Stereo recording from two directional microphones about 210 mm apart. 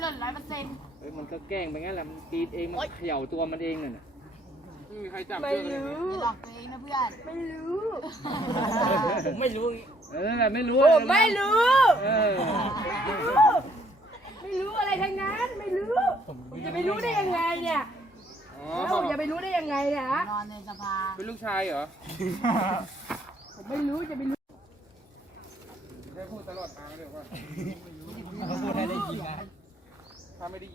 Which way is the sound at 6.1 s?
20° left (ahead or behind).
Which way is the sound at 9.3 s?
35° left (ahead or behind).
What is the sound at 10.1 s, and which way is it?
Speech, 50° left (ahead or behind).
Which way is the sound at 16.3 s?
30° left (ahead or behind).